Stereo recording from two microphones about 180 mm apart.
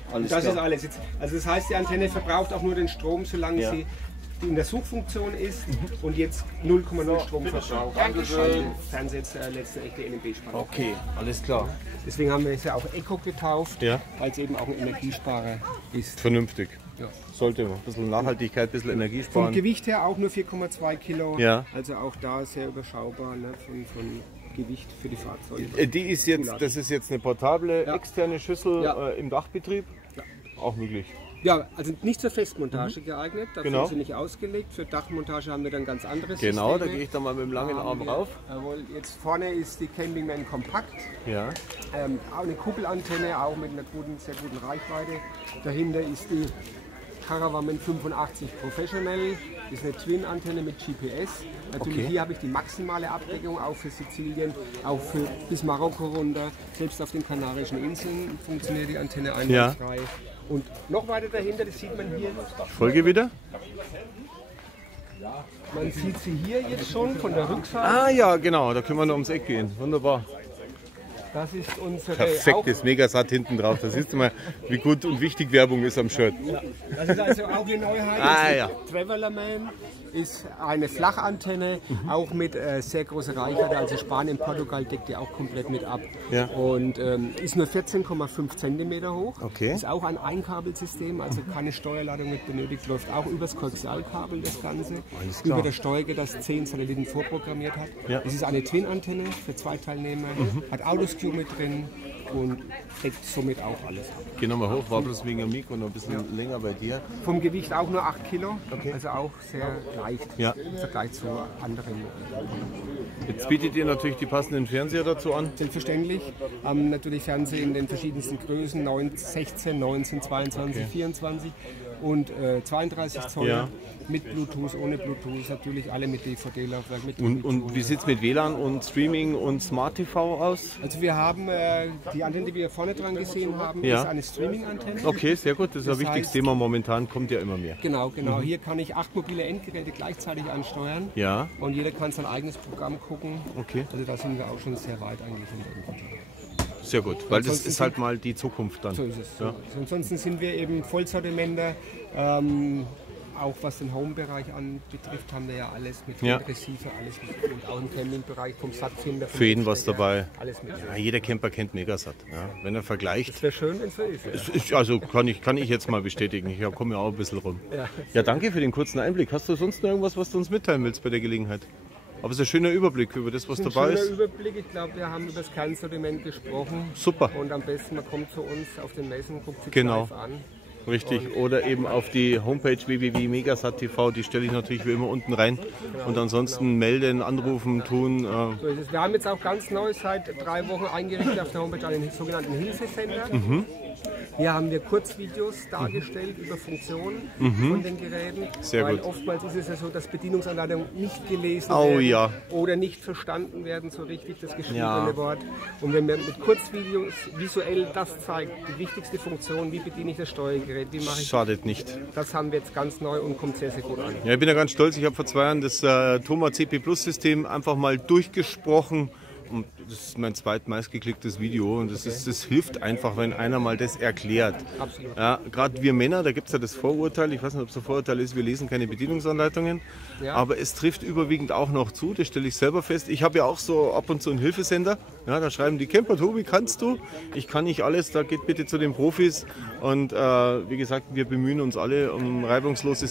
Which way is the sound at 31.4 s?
35° right (ahead or behind).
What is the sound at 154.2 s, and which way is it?
Speech, 45° right (ahead or behind).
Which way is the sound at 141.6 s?
35° right (ahead or behind).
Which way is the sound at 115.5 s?
40° right (ahead or behind).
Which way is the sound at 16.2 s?
5° right (ahead or behind).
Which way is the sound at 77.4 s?
50° right (ahead or behind).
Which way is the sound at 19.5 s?
50° right (ahead or behind).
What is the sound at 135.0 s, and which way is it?
Speech, 5° left (ahead or behind).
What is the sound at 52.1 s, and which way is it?
Speech, 25° right (ahead or behind).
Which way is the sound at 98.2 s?
40° right (ahead or behind).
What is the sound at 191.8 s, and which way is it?
Speech, 15° right (ahead or behind).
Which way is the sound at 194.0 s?
15° right (ahead or behind).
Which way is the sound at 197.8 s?
15° right (ahead or behind).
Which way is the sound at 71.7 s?
Centre (ahead or behind).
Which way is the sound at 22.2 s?
45° right (ahead or behind).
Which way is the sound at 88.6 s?
25° right (ahead or behind).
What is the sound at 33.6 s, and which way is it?
Speech, 10° right (ahead or behind).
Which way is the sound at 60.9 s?
10° right (ahead or behind).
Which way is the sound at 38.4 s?
25° right (ahead or behind).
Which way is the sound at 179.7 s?
5° right (ahead or behind).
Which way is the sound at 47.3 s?
25° right (ahead or behind).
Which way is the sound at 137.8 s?
35° right (ahead or behind).